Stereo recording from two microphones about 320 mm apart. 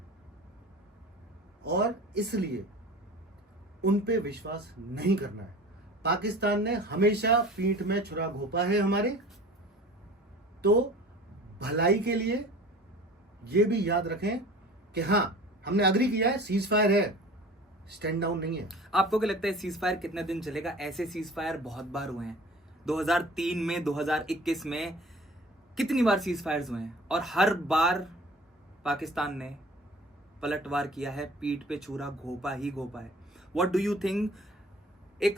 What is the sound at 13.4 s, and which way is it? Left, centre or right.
Speech, right.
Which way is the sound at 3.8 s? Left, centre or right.
Right.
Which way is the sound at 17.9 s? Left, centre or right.
Right.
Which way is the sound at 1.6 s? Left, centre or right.
Right.